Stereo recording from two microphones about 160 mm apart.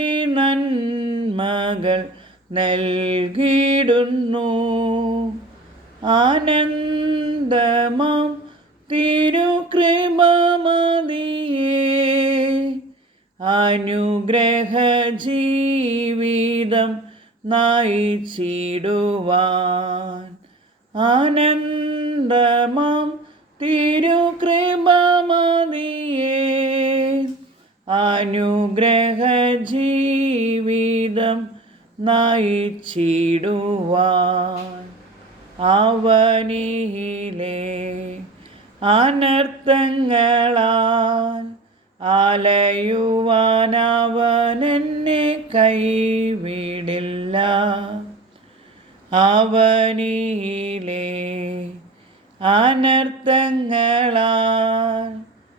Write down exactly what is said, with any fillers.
നന്മകൾ നൽകിയിടുന്നു. ആനന്ദമാം തിരുകൃപമതിയേ അനുഗ്രഹ ജീവിതം നയിച്ചിടുവാൻ. ആനന്ദമാം തിരുകൃപമതിയേ അനുഗ്രഹ ജീവിതം നയിച്ചിടുവാൻ. അവനിലെ അനർത്ഥങ്ങളാൽ അലയുവാൻ അവനെന്നെ കൈവിടില്ല. അവനിലെ അനർത്ഥങ്ങളാൽ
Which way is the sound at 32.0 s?
30° right (ahead or behind).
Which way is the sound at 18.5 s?
40° right (ahead or behind).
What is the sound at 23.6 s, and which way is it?
Music, 30° right (ahead or behind).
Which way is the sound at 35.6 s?
30° right (ahead or behind).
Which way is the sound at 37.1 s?
35° right (ahead or behind).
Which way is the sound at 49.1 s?
30° right (ahead or behind).